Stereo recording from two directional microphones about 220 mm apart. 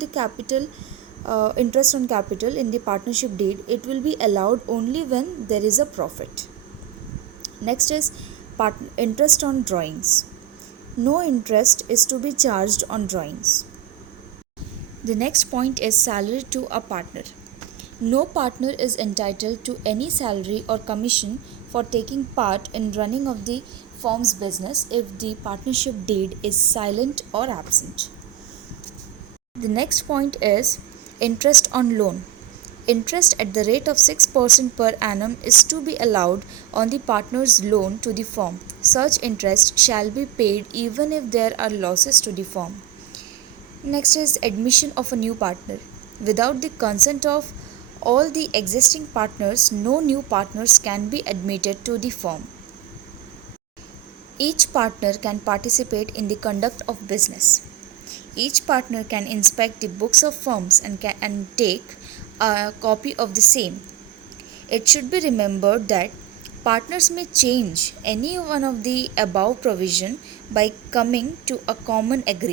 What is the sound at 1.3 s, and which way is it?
A woman's voice, 30° right (ahead or behind).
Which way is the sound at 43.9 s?
10° right (ahead or behind).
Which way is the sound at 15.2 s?
30° right (ahead or behind).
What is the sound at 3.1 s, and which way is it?
A woman's voice, 65° right (ahead or behind).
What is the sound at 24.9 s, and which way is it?
A woman's voice, 25° right (ahead or behind).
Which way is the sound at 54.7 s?
15° right (ahead or behind).